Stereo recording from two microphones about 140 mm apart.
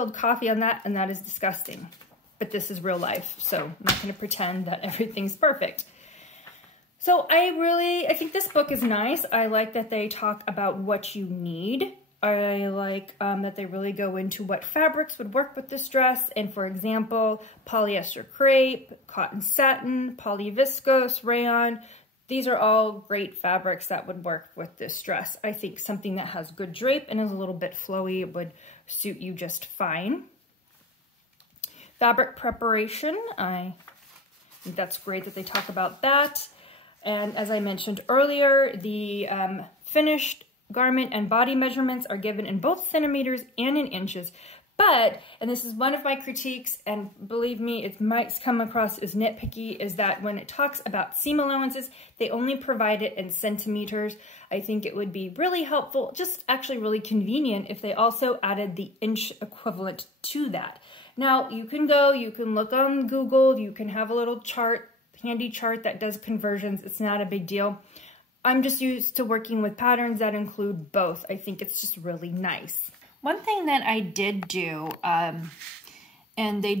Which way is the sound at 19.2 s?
65° left (ahead or behind).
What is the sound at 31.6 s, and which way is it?
Speech, 50° left (ahead or behind).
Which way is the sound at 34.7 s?
50° left (ahead or behind).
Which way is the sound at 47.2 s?
40° left (ahead or behind).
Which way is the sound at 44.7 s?
45° left (ahead or behind).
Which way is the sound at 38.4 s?
40° left (ahead or behind).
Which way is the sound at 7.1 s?
60° left (ahead or behind).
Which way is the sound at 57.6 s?
45° left (ahead or behind).